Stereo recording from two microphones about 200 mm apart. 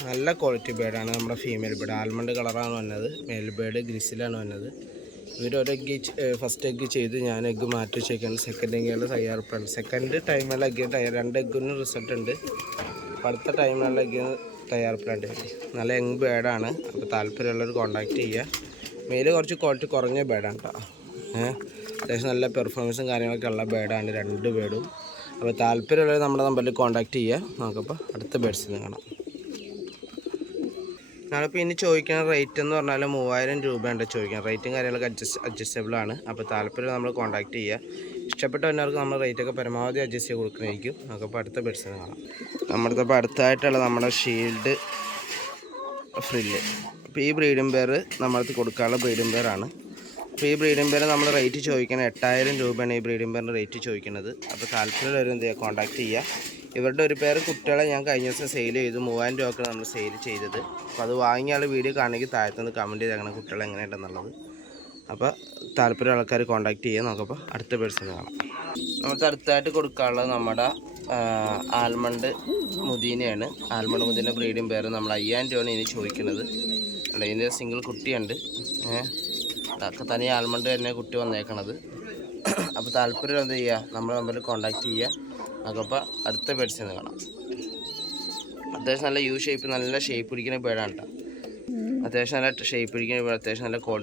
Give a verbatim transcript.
നല്ല ക്വാളിറ്റി ബേഡാണ് നമ്മുടെ female bird. Almond കളറാണ് വന്നത്. മെയിൽ ബേഡ് ഗ്രിസിലാണ് വന്നത്. ഇവർ ഒരു എഗ്ഗ് ഫസ്റ്റ് എഗ്ഗ് ചെയ്ത് ഞാൻ എഗ്ഗ് മാറ്റി വെച്ചേക്കാണ്. സെക്കൻഡ് എഗ്ഗുകൾ തയ്യാറെടുപ്പാണ്. സെക്കൻഡ് ടൈമിലുള്ള എഗ്ഗ് രണ്ട് എഗ്ഗിന് റിസൾട്ട് ഉണ്ട്. അപ്പോൾ അടുത്ത ടൈമിലുള്ള എഗ്ഗിന് തയ്യാറെടുപ്പാണ്ട്. നല്ല യങ് ബേഡാണ്. അപ്പോൾ താല്പര്യമുള്ളവർ കോൺടാക്റ്റ് ചെയ്യുക. മെയിൽ കുറച്ച് ക്വാളിറ്റി കുറഞ്ഞ ബേഡാണ് കേട്ടോ. ഏഹ് അത്യാവശ്യം നല്ല പെർഫോമൻസും കാര്യങ്ങളൊക്കെ ഉള്ള ബേഡാണ് രണ്ട് ബേഡും. അപ്പോൾ താല്പര്യമുള്ളവർ നമ്മുടെ നമ്പറിൽ കോൺടാക്റ്റ് ചെയ്യുക. നമുക്കപ്പോൾ അടുത്ത ബേഡ്സിന് കാണാം. ഞാനിപ്പോൾ ഇനി ചോദിക്കുന്ന റേറ്റ് എന്ന് പറഞ്ഞാൽ മൂവായിരം രൂപയുണ്ട് ചോദിക്കാം. റേറ്റും കാര്യങ്ങളൊക്കെ അഡ്ജസ്റ്റ് അഡ്ജസ്റ്റബിൾ ആണ്. അപ്പോൾ താല്പര്യം നമ്മൾ കോൺടാക്റ്റ് ചെയ്യുക. ഇഷ്ടപ്പെട്ടവർക്ക് നമ്മൾ റേറ്റൊക്കെ പരമാവധി അഡ്ജസ്റ്റ് ചെയ്ത് കൊടുക്കുന്നതായിരിക്കും. നമുക്കപ്പോൾ അടുത്ത ബെഡ്സിന് കാണാം. നമ്മുടെ ഇപ്പോൾ അടുത്തായിട്ടുള്ള നമ്മുടെ ഷീൽഡ് ഫ്രില്ല്. അപ്പോൾ ഈ ബ്രീഡിംഗ് പെയർ നമ്മളടുത്ത് കൊടുക്കാനുള്ള ബ്രീഡിംഗ് പെയറാണ്. അപ്പോൾ ഈ ബ്രീഡിംഗ് പെയർ നമ്മൾ റേറ്റ് ചോദിക്കുന്നത് എട്ടായിരം രൂപയാണ് ഈ ബ്രീഡിംഗ് പെയറിൻ്റെ റേറ്റ് ചോദിക്കുന്നത്. അപ്പോൾ താല്പര്യമുള്ളവർ എന്ത് ചെയ്യുക, കോൺടാക്റ്റ് ചെയ്യുക. ഇവരുടെ ഒരു പേര് കുട്ടികളെ ഞാൻ കഴിഞ്ഞ ദിവസം സെയിൽ ചെയ്തു. മൂവായിരം രൂപയ്ക്ക് നമ്മൾ സെയിൽ ചെയ്തത്. അപ്പോൾ അത് വാങ്ങിയ ആൾ വീഡിയോ കാണണമെങ്കിൽ താഴത്തുനിന്ന് കമൻറ്റ് ചെയ്തേക്കണം കുട്ടികളെ എങ്ങനെയുണ്ടെന്നുള്ളത്. അപ്പോൾ താല്പര്യം ആൾക്കാർ കോൺടാക്റ്റ് ചെയ്യുക. നമുക്കപ്പോൾ അടുത്ത പേഴ്സൺ കാണാം. നമുക്ക് അടുത്തായിട്ട് കൊടുക്കാനുള്ളത് നമ്മുടെ ആൽമണ്ട് മുദീനയാണ്. ആൽമണ്ട് മുദീന ബ്രീഡിംഗ് പേര് നമ്മൾ അയ്യായിരം രൂപയാണ് ഇനി ചോദിക്കുന്നത്. അല്ല, ഇതിൻ്റെ സിംഗിൾ കുട്ടിയുണ്ട്. ഏഹ് അതൊക്കെ തനി ആൽമണ്ട് തന്നെ കുട്ടി വന്നേക്കണത്. അപ്പോൾ താല്പര്യം എന്ത് ചെയ്യുക, നമ്മൾ തമ്മിൽ കോൺടാക്റ്റ് ചെയ്യുക. നമുക്കപ്പോൾ അടുത്ത ബേഡ്സിന് കാണാം. അത്യാവശ്യം നല്ല യു ഷേപ്പ്, നല്ല ഷേപ്പ് പിടിക്കുന്ന ബേഡാണ് കേട്ടോ. അത്യാവശ്യം നല്ല ഷേപ്പ് പിടിക്കുന്ന ബേഡ്, അത്യാവശ്യം നല്ല ക്വാളിറ്റി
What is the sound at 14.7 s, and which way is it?
Speech, 10° right (ahead or behind).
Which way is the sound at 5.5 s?
10° right (ahead or behind).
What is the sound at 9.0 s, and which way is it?
Speech, 25° right (ahead or behind).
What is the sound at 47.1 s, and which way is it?
Speech, centre (ahead or behind).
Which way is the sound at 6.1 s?
25° right (ahead or behind).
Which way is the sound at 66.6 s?
10° right (ahead or behind).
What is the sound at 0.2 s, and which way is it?
Speech, centre (ahead or behind).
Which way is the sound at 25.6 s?
5° left (ahead or behind).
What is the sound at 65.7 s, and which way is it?
Speech, 30° right (ahead or behind).